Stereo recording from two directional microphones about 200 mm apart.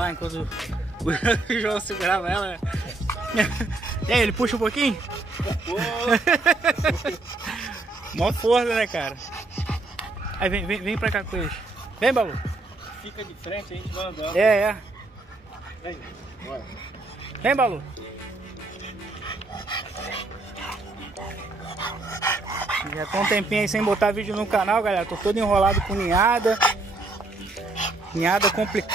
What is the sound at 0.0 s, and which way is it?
Speech, 10° left (ahead or behind).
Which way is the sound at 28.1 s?
5° right (ahead or behind).